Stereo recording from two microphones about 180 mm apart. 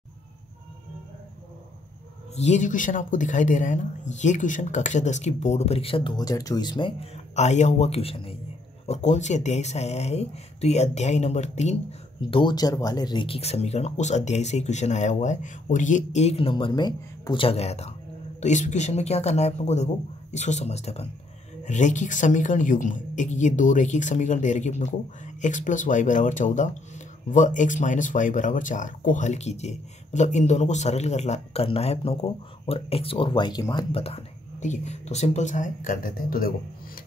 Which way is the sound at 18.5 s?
40° left (ahead or behind).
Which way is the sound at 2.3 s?
40° left (ahead or behind).